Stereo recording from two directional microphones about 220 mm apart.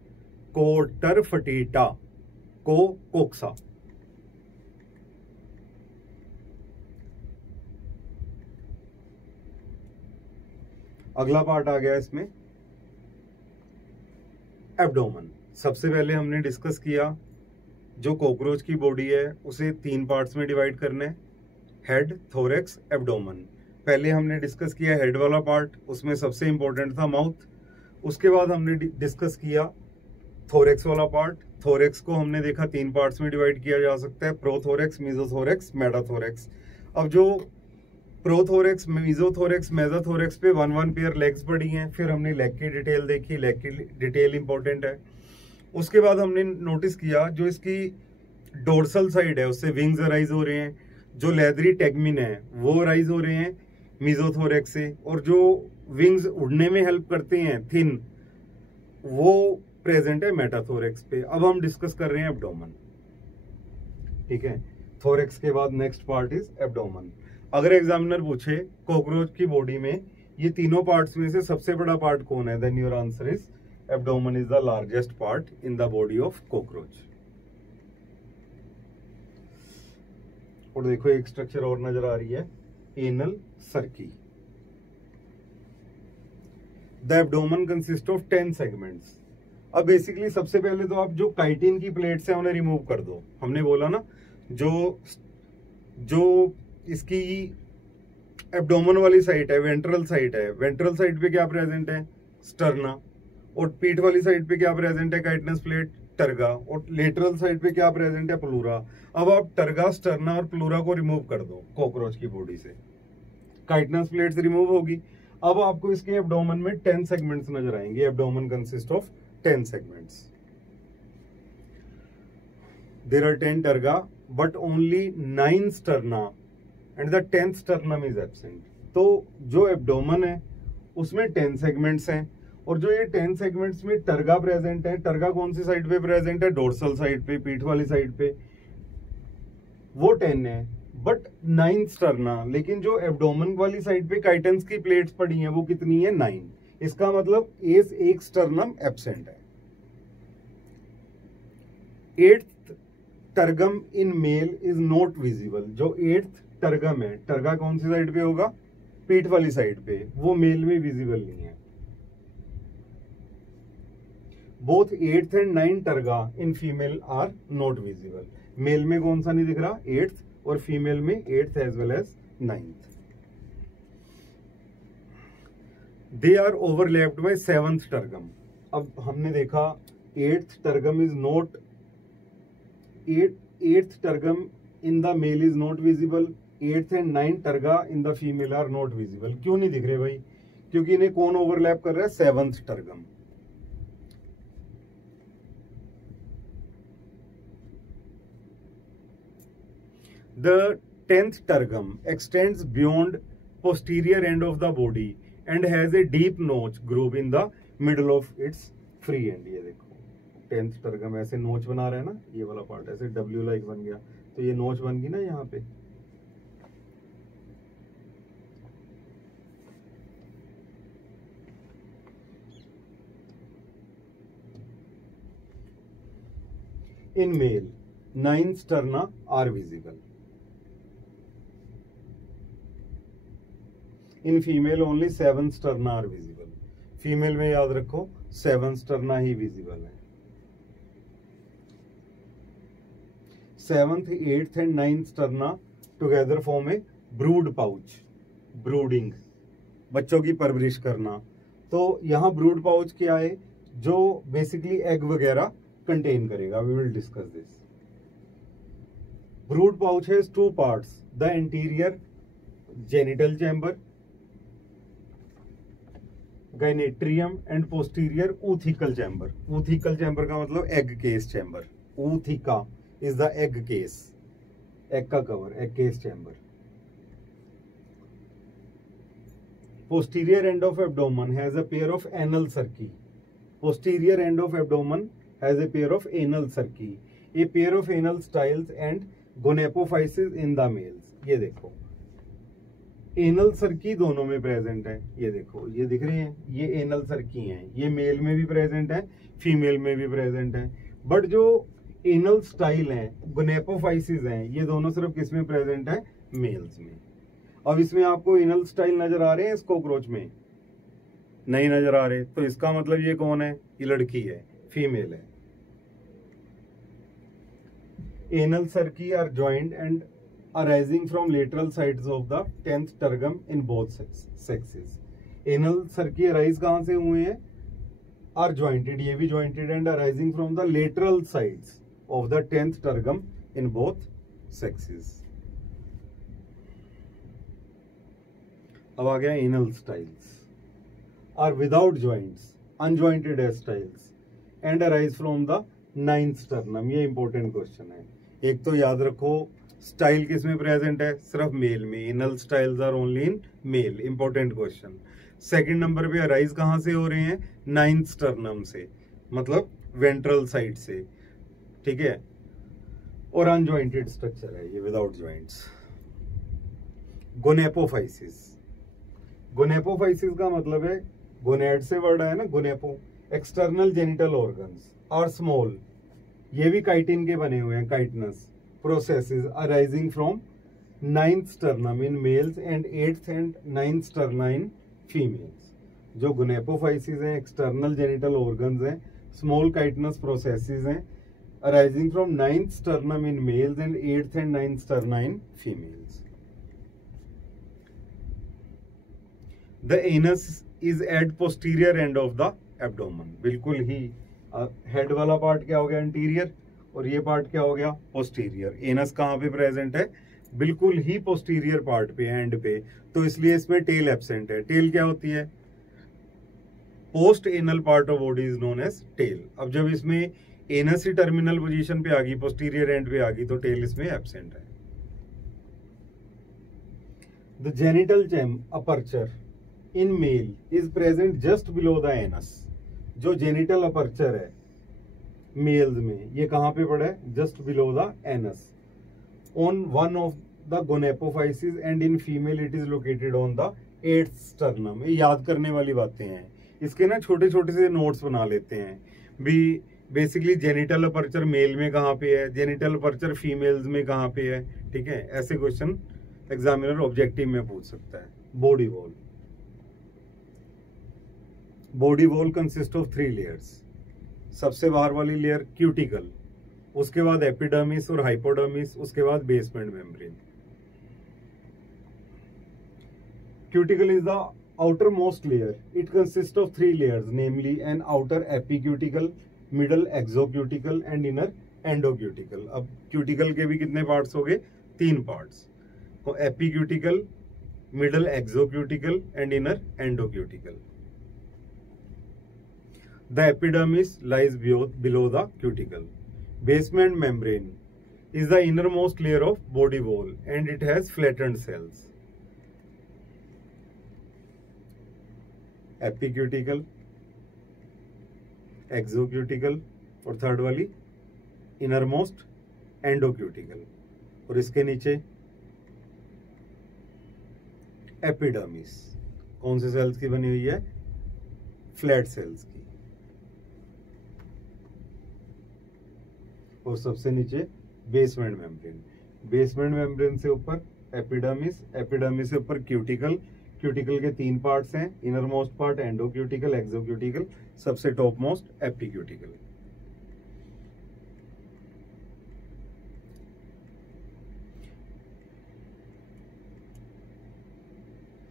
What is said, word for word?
को टर्फटेटा, को कोक्सा। अगला पार्ट आ गया इसमें एब्डोमेन। सबसे पहले हमने डिस्कस किया जो कॉकरोच की बॉडी है उसे तीन पार्ट्स में डिवाइड करना है, हेड, थोरेक्स, एब्डोमेन। पहले हमने डिस्कस किया हेड वाला पार्ट, उसमें सबसे इंपॉर्टेंट था माउथ। उसके बाद हमने डिस्कस किया थोरेक्स वाला पार्ट। थोरेक्स को हमने देखा तीन पार्ट्स में डिवाइड किया जा सकता है, प्रोथोरेक्स, मेसोथोरेक्स, मेटाथोरेक्स। अब जो प्रोथोरेक्स, मेसोथोरेक्स, मेसोथोरेक्स पे वन वन पेयर लेग्स पड़ी हैं। फिर हमने लेग की डिटेल देखी, लेग की डिटेल इंपॉर्टेंट है। उसके बाद हमने नोटिस किया जो इसकी डोर्सल साइड है उससे विंग्स अराइज हो रहे हैं, जो लेदरी टेगमिन है वो अराइज हो रहे हैं मेसोथोरेक्स से, और जो विंग्स उड़ने में हेल्प करते हैं थिन, वो प्रेजेंट है मेटाथोरेक्स पे। अब हम डिस्कस कर रहे हैं एब्डोमेन, ठीक है। थोरेक्स के बाद नेक्स्ट पार्ट इज एब्डोमेन। अगर एग्जामिनर पूछे कॉकरोच की बॉडी में ये तीनों पार्ट्स में से सबसे बड़ा पार्ट कौन है, then your answer is abdomen is the largest part in the body of cockroach. और देखो एक स्ट्रक्चर और नजर आ रही है, anal cerci. The abdomen consist of ten segments. अब बेसिकली सबसे पहले तो आप जो काइटिन की प्लेट्स है उन्हें रिमूव कर दो। हमने बोला ना जो जो इसकी एब्डोमेन वाली साइड है, वेंट्रल साइड है, वेंट्रल साइड पे क्या प्रेजेंट है, स्टर्ना, और पीठ वाली साइड पे क्या प्रेजेंट है, काइटिनस प्लेट, टर्गा, और लेटरल साइड पे क्या प्रेजेंट है, प्लूरा। अब आप टर्गा, स्टर्ना और प्लूरा को रिमूव कर दो कॉकरोच की बॉडी से, काइटिनस प्लेट्स रिमूव होगी। अब आपको इसके एब्डोमेन में टेन सेगमेंट्स नजर आएंगे। Abdomen consist of ten segments. There are ten टर्गा but only nine sterna and the tenth sternum is absent. तो जो एब्डोमेन है उसमें टेन सेगमेंट्स हैं, और जो ये टेन सेगमेंट्स में टर्गा प्रेजेंट है, टर्गा कौन सी साइड पे प्रेजेंट है, डोर्सल साइड पे, पीठ वाली साइड पे, वो टेन है बट नाइन स्टर्ना। लेकिन जो एब्डोमेन वाली साइड पे काइटिन्स की प्लेट्स पड़ी हैं वो कितनी है, नाइन। इसका मतलब एस एक स्टर्नम एब्सेंट है। Eighth tergum in male is not visible. जो एट्थ टर्गम है, टर्गा कौन सी साइड पे होगा, पीठ वाली साइड पे, वो मेल में विजिबल नहीं है। Both eighth and nine टर्गा in female are not visible. Mail में कौन सा नहीं दिख रहा, एट्थ, और फीमेल में eighth as well as ninth. They are overlapped by seventh tergum. अब हमने देखा eighth tergum is not eighth tergum in the mail is not visible, eighth and nine टर्गा in the female are not visible. क्यों नहीं दिख रहे भाई, क्योंकि इन्हें कौन ओवरलैप कर रहा है, seventh tergum. The tenth tergum extends beyond posterior end of the body and has a deep notch groove in the middle of its free end। ये देखो टेंथ टर्गम ऐसे नोच बना रहा है ना, ये वाला पार्ट ऐसे डब्ल्यू लाइक बन गया, तो ये नोच बन गई ना यहाँ पे। In male, nine sterna are visible. In female only seven sterna are visible. Female में याद रखो सेवन स्टर्ना ही विजिबल है। Seventh, eighth and ninth sterna together form A brood pouch. Brooding, बच्चों की परवरिश करना। तो यहाँ ब्रूड पाउच क्या है, जो बेसिकली एग वगैरह कंटेन करेगा। We will discuss this. Brood pouch has two parts, the anterior genital chamber गाइनेट्रियम and posterior ऊथिकल chamber. ऊथिकल chamber का मतलब egg case chamber. ऊथिका is the egg case. Egg का cover, egg case chamber. Posterior end of abdomen has a pair of anal cerci. Posterior end of abdomen has a pair of anal cerci, a pair of anal styles and गोनेपोफाइसिस in the mails. ये देखो anal cerci दोनों में present है। ये देखो ये दिख रहे हैं, ये एनल सर्की हैं, ये मेल में भी प्रेजेंट है, फीमेल में भी प्रेजेंट है। बट जो एनल स्टाइल है, गोनेपोफाइसिस हैं, ये दोनों सिर्फ किस में प्रेजेंट है? मेल्स में। अब इसमें आपको एनल स्टाइल नजर आ रहे हैं, इस कॉकरोच में नहीं नजर आ रहे, तो इसका मतलब ये कौन है? ये लड़की है, फीमेल है। Anal cerci are joined and arising from lateral sides of the tenth tergum in both sexes. Anal cerci arise कहाँ से हुए हैं? Are jointed, ये भी jointed and arising from the lateral sides of the tenth tergum in both sexes. अब आ गया anal styles. Are without joints, unjointed as styles and arise from the ninth sternum. ये important question है। एक तो याद रखो स्टाइल किस में प्रेजेंट है? सिर्फ मेल में। Anal styles are only in male, important question. Second number पे अराइज कहाँ से हो रहे हैं? नाइन्थ स्टर्नम से, मतलब वेंट्रल साइड से, ठीक है। और अनजॉइंटेड स्ट्रक्चर है ये, विदाउट जॉइंट्स। गोनेपोफाइसिस, गोनेपोफाइसिस का मतलब है, गोनेड से वर्ड है ना, गोनेपो, एक्सटर्नल जेनिटल ऑर्गन्स और स्मॉल, ये भी काइटिन के बने हुए हैं, chitinous processes arising from ninth sternum in males and eighth and ninth sternum in females. जो गोनेपोफाइसिस हैं, एक्सटर्नल जेनिटल ऑर्गन्स हैं, स्मॉल काइटनस प्रोसेसेस हैं, arising from ninth sternum in males and eighth and ninth sternum in females. The anus is at posterior end of the abdomen. बिल्कुल ही head वाला part क्या हो गया? Interior, और ये part क्या हो गया? पोस्टीरियर। एनस कहाँ पे प्रेजेंट है? बिल्कुल ही पोस्टीरियर पार्ट पे, एंड पे, तो इसलिए इसमें टेल एब्सेंट है। टेल क्या होती है? Post anal part of body is known as tell. अब जब इसमें एनस ही टर्मिनल पोजीशन पे आ गई, पोस्टीरियर एंड पे आ गई, तो टेल इसमें एब्सेंट है। The genital charm aperture in male is present just below the anus. जो जेनिटल अपर्चर है मेल्स में, ये कहां पे पड़ा है? Just below the anus, on one of the गोनेपोफाइसिस, and in female it is located on the eighth sternum. ये याद करने वाली बातें हैं, इसके ना छोटे छोटे से नोट्स बना लेते हैं भी। बेसिकली जेनिटल अपर्चर मेल में कहाँ पे है, जेनिटल अपर्चर फीमेल्स में कहाँ पे है, ठीक है। ऐसे क्वेश्चन एग्जामिनर ऑब्जेक्टिव में पूछ सकता है। Body wall, body wall consist of three layers. सबसे बाहर वाली लेयर क्यूटिकल, उसके बाद एपिडर्मिस और हाइपोडर्मिस, उसके बाद basement membrane. Cuticle is the outer most layer. It consist of three layers, namely N outer एपीक्यूटिकल, middle एक्सोक्यूटिकल and inner endocuticle. अब cuticle के भी कितने पार्ट्स हो गए? तीन पार्ट्स। तो एपीक्यूटिकल, middle एक्सोक्यूटिकल and inner endocuticle. The epidermis lies below the cuticle. Basement membrane is the innermost layer of body wall and it has flattened cells. Epicuticle, exocuticle और third वाली innermost endocuticle, और इसके नीचे epidermis कौन से sales की बनी हुई है? फ्लैट सेल्स की। और सबसे नीचे बेसमेंट मेम्ब्रेन, बेसमेंट मेम्ब्रेन से ऊपर एपिडर्मिस, एपिडर्मिस से ऊपर क्यूटिकल, क्यूटिकल के तीन पार्ट्स हैं, इनर मोस्ट पार्ट एंडोक्यूटिकल, एक्सोक्यूटिकल, सबसे टॉप मोस्ट एपीक्यूटिकल।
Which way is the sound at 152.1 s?
5° right (ahead or behind).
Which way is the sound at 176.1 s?
10° right (ahead or behind).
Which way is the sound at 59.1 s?
10° right (ahead or behind).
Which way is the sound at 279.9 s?
20° right (ahead or behind).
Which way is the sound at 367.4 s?
15° right (ahead or behind).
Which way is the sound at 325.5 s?
10° right (ahead or behind).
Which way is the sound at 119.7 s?
15° right (ahead or behind).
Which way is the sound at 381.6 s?
10° right (ahead or behind).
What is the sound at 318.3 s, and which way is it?
Speech, 10° right (ahead or behind).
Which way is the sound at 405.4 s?
5° left (ahead or behind).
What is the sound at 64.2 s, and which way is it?
A man's voice, 10° right (ahead or behind).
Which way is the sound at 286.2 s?
10° right (ahead or behind).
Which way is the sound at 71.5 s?
10° right (ahead or behind).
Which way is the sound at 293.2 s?
5° right (ahead or behind).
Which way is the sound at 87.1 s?
15° right (ahead or behind).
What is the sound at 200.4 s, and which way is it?
A man's voice, 5° right (ahead or behind).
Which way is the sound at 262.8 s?
5° right (ahead or behind).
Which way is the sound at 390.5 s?
10° right (ahead or behind).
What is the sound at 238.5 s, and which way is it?
Speech, 15° right (ahead or behind).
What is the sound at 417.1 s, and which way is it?
Speech, 5° right (ahead or behind).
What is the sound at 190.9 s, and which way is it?
A man's voice, 10° right (ahead or behind).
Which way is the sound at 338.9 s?
5° right (ahead or behind).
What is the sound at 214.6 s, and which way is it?
Speech, 10° right (ahead or behind).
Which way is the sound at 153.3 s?
15° right (ahead or behind).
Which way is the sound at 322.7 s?
15° right (ahead or behind).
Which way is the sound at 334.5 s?
15° right (ahead or behind).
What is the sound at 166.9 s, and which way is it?
Speech, 20° right (ahead or behind).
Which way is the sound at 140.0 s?
5° left (ahead or behind).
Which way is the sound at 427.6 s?
10° right (ahead or behind).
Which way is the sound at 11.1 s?
10° right (ahead or behind).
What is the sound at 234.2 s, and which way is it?
Speech, 20° right (ahead or behind).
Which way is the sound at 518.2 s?
15° right (ahead or behind).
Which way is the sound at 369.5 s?
5° right (ahead or behind).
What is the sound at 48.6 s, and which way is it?
A man's voice, centre (ahead or behind).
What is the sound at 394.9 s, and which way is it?
Speech, 20° right (ahead or behind).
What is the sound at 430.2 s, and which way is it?
A man's voice, 20° right (ahead or behind).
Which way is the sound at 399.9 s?
5° right (ahead or behind).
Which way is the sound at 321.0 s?
20° right (ahead or behind).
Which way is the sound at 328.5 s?
20° right (ahead or behind).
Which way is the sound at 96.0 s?
5° right (ahead or behind).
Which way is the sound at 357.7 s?
5° right (ahead or behind).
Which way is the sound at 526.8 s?
20° right (ahead or behind).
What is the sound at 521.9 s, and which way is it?
A man's voice, 15° right (ahead or behind).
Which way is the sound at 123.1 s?
15° right (ahead or behind).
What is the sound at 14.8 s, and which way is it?
A man's voice, 10° right (ahead or behind).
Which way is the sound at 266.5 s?
10° left (ahead or behind).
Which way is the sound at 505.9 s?
15° right (ahead or behind).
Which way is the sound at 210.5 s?
10° right (ahead or behind).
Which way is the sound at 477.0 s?
20° right (ahead or behind).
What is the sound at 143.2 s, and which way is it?
A man's voice, centre (ahead or behind).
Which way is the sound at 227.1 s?
15° right (ahead or behind).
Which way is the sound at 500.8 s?
5° right (ahead or behind).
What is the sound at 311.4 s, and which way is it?
Speech, 10° right (ahead or behind).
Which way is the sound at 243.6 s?
20° right (ahead or behind).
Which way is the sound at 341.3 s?
10° right (ahead or behind).